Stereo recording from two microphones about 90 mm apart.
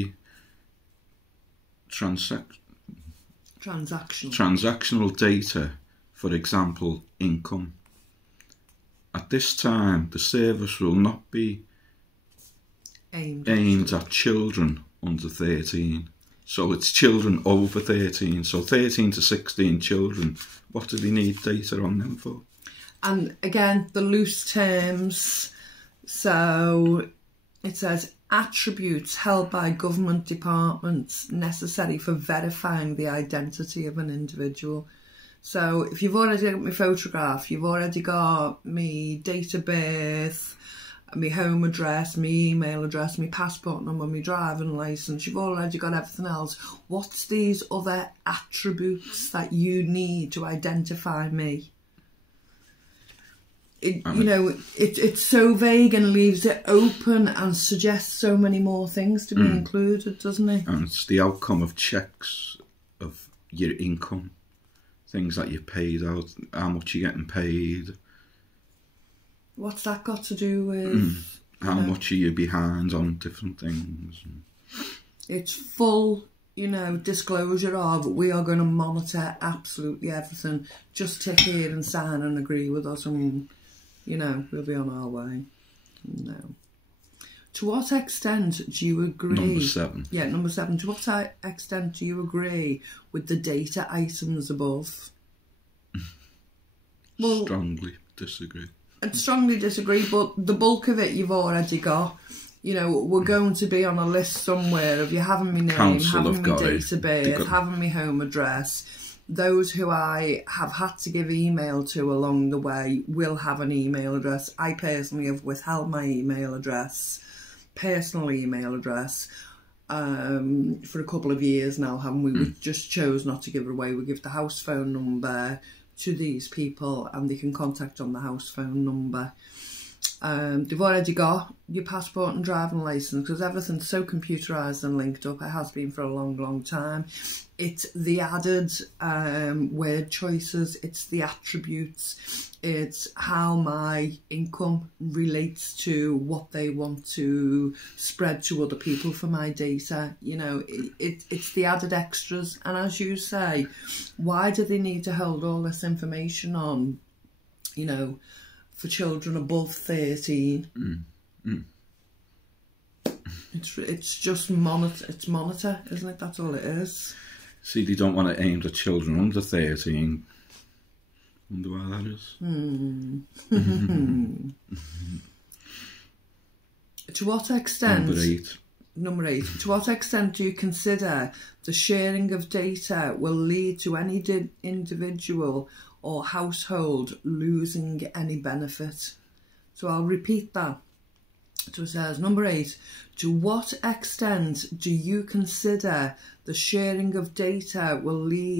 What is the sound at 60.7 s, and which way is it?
Speech, 20° left (ahead or behind).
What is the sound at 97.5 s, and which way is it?
Speech, 10° left (ahead or behind).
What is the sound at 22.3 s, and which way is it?
Speech, 20° left (ahead or behind).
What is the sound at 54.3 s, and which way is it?
Speech, 50° right (ahead or behind).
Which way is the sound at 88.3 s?
45° right (ahead or behind).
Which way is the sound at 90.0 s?
45° right (ahead or behind).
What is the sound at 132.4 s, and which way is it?
Speech, 45° right (ahead or behind).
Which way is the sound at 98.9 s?
50° right (ahead or behind).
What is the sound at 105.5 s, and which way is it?
Speech, 20° left (ahead or behind).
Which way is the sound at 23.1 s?
45° right (ahead or behind).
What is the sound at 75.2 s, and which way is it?
Speech, 45° right (ahead or behind).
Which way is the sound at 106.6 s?
50° right (ahead or behind).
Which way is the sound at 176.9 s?
45° right (ahead or behind).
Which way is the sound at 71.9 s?
10° left (ahead or behind).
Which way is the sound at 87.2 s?
50° right (ahead or behind).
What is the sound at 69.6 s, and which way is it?
Speech, 40° right (ahead or behind).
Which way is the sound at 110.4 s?
45° right (ahead or behind).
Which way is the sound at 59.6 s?
50° right (ahead or behind).